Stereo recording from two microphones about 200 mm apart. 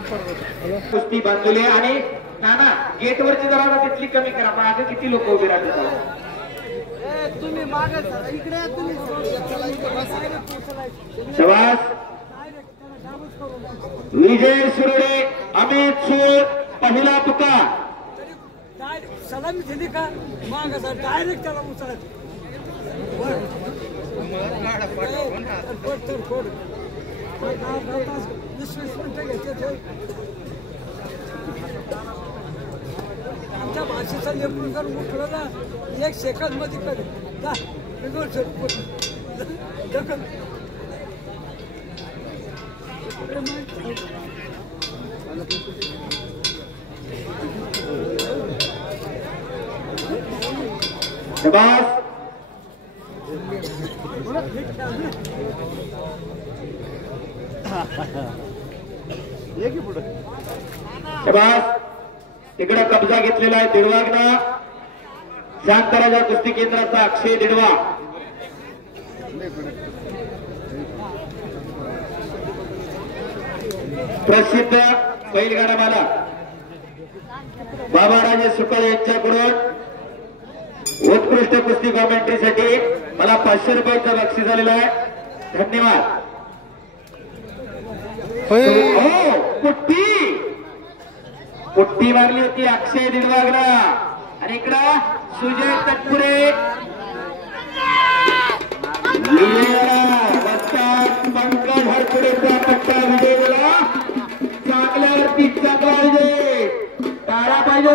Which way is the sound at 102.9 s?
40° left (ahead or behind).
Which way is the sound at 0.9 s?
40° left (ahead or behind).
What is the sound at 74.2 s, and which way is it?
A man's voice, 40° left (ahead or behind).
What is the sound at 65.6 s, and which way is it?
Speech, 40° left (ahead or behind).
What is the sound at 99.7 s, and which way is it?
Music, 40° left (ahead or behind).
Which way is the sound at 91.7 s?
40° left (ahead or behind).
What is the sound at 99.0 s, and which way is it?
Music, centre (ahead or behind).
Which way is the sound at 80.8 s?
40° left (ahead or behind).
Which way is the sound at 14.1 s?
40° left (ahead or behind).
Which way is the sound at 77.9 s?
40° left (ahead or behind).